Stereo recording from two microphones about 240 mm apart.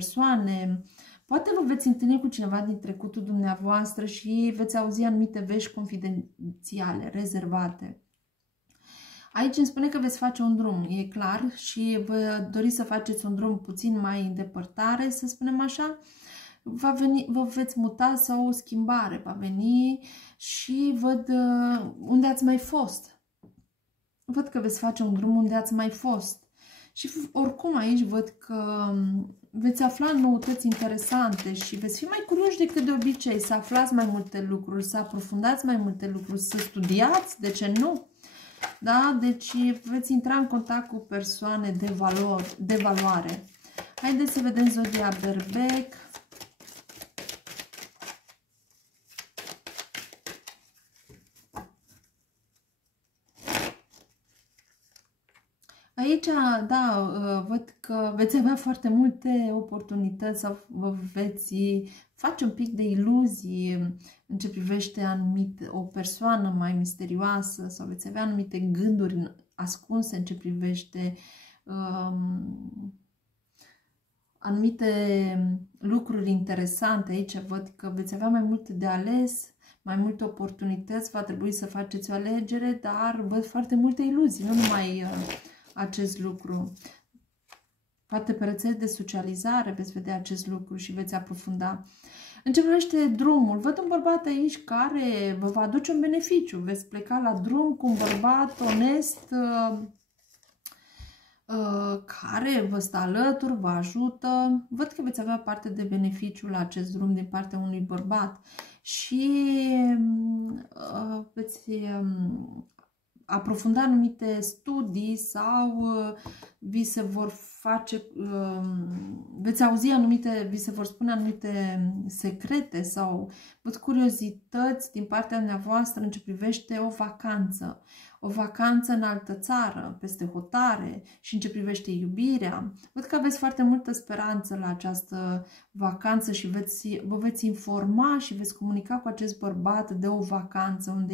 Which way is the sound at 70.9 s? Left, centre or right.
Right.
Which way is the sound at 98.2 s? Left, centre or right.
Right.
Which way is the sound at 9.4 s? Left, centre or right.
Right.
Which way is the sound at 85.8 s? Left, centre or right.
Right.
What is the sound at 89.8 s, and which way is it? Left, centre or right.
Speech, right.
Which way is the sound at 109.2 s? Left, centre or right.
Right.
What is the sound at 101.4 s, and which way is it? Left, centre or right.
Speech, right.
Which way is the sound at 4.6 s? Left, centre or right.
Right.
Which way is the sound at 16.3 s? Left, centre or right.
Right.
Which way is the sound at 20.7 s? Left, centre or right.
Right.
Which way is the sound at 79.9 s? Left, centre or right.
Right.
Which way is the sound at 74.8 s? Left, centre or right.
Right.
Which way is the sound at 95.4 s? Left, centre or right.
Right.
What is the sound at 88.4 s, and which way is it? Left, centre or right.
Speech, right.